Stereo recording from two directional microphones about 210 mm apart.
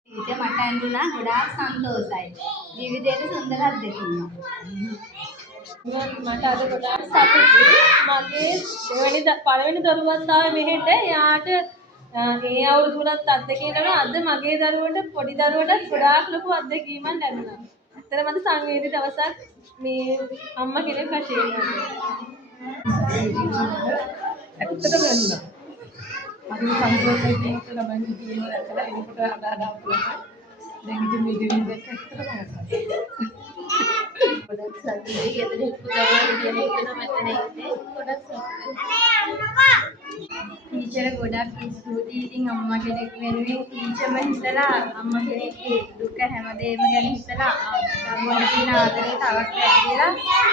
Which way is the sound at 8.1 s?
15° right (ahead or behind).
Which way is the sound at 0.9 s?
10° right (ahead or behind).